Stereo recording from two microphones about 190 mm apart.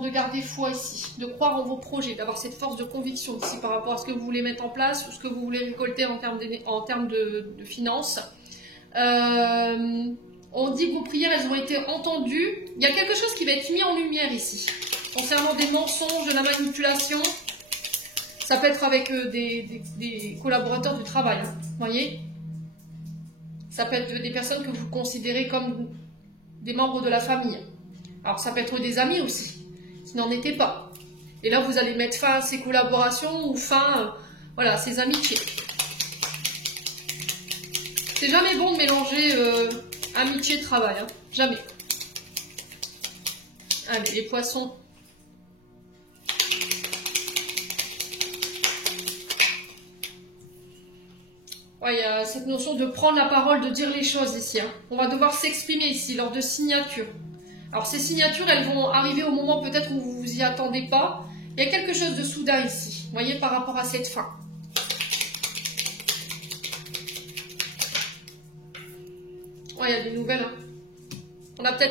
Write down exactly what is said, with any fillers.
de garder foi ici, de croire en vos projets, d'avoir cette force de conviction ici par rapport à ce que vous voulez mettre en place ou ce que vous voulez récolter en termes, en termes de, de finances. Euh, on dit que vos prières, elles ont été entendues. Il y a quelque chose qui va être mis en lumière ici, concernant des mensonges, de la manipulation. Ça peut être avec euh, des, des, des collaborateurs du travail, hein, vous voyez. Ça peut être des personnes que vous considérez comme des membres de la famille. Alors ça peut être des amis aussi. Qui n'en étaient pas. Et là, vous allez mettre fin à ces collaborations ou fin, euh, voilà, ces amitiés. C'est jamais bon de mélanger euh, amitié et travail, hein. Jamais. Allez, les poissons. Ouais, il y a cette notion de prendre la parole, de dire les choses ici, hein. On va devoir s'exprimer ici lors de signatures. Alors ces signatures, elles vont arriver au moment peut-être où vous vous y attendez pas. Il y a quelque chose de soudain ici, vous voyez, par rapport à cette fin. Ouais, il y a des nouvelles, hein. On a peut-être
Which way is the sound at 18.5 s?
55° right (ahead or behind).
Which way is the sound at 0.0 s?
45° right (ahead or behind).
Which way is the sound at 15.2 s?
55° right (ahead or behind).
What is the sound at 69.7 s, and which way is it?
Speech, 55° right (ahead or behind).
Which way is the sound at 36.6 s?
35° right (ahead or behind).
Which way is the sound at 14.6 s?
30° right (ahead or behind).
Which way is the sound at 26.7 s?
50° right (ahead or behind).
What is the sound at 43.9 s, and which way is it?
A woman's voice, 55° right (ahead or behind).